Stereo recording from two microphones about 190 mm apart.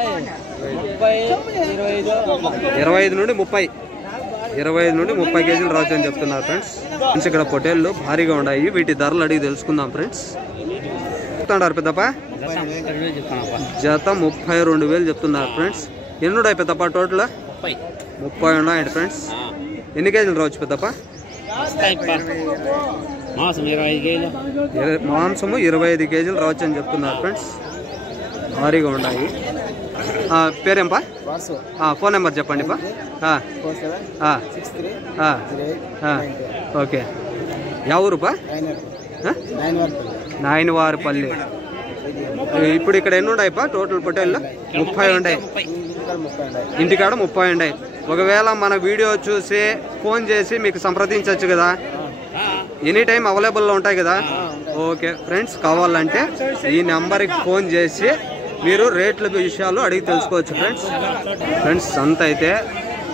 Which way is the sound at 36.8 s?
Centre (ahead or behind).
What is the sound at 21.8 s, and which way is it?
A man's voice, 45° left (ahead or behind).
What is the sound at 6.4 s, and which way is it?
Speech, 40° left (ahead or behind).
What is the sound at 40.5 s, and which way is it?
Speech, 5° left (ahead or behind).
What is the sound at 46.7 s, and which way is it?
A man's voice, 5° left (ahead or behind).